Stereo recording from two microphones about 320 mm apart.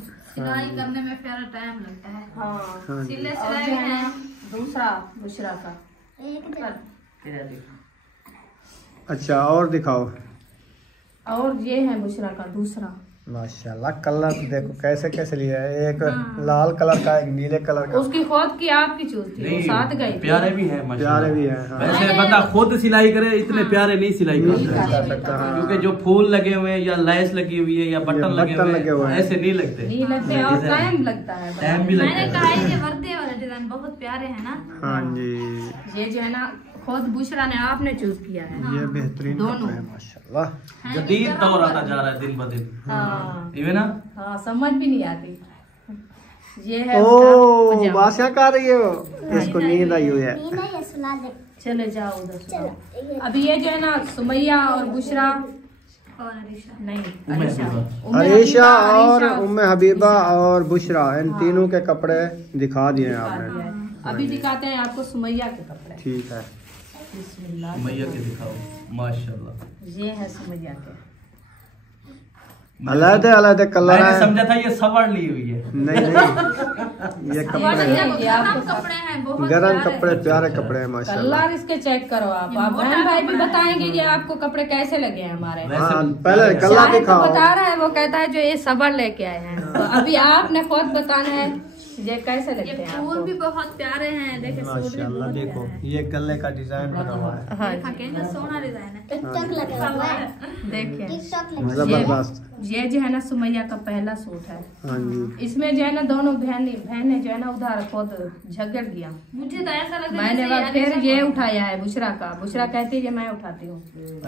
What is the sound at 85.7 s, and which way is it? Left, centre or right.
A woman's voice, centre.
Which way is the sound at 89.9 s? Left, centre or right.
Left.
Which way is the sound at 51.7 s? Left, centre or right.
Centre.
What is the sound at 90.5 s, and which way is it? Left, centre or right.
Speech, centre.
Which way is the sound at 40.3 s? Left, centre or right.
Centre.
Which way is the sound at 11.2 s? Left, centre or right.
Centre.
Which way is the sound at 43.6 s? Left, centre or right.
Centre.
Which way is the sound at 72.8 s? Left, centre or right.
Centre.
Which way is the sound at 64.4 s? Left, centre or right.
Centre.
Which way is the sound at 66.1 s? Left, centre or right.
Centre.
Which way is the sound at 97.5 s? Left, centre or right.
Centre.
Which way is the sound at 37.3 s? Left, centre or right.
Centre.